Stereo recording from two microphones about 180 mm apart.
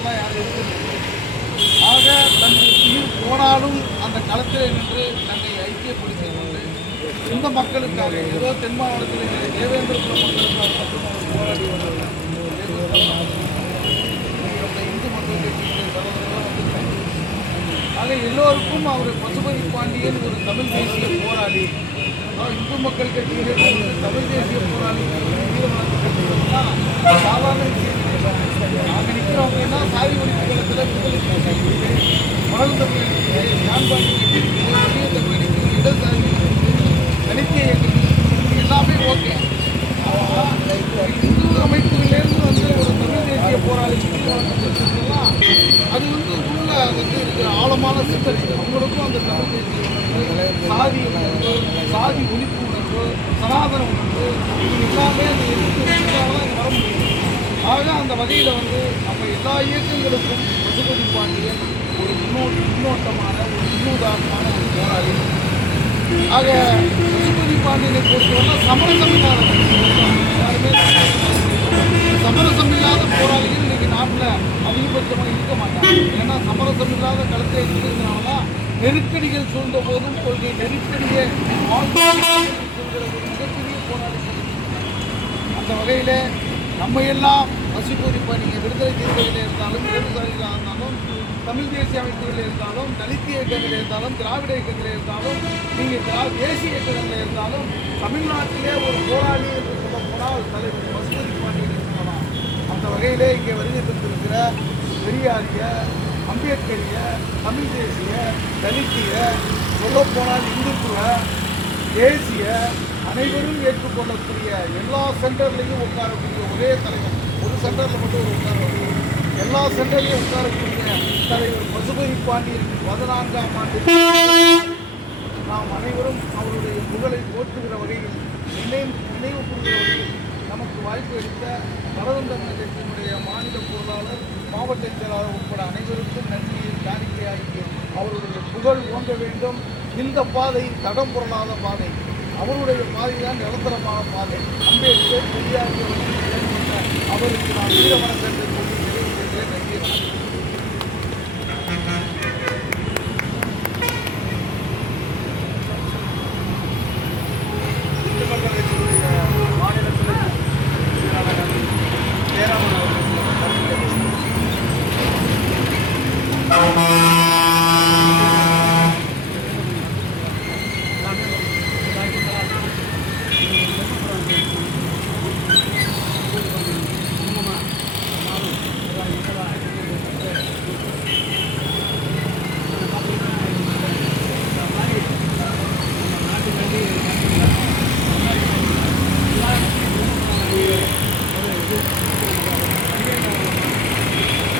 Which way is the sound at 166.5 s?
45° left (ahead or behind).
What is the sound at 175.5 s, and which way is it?
Rodents, 35° right (ahead or behind).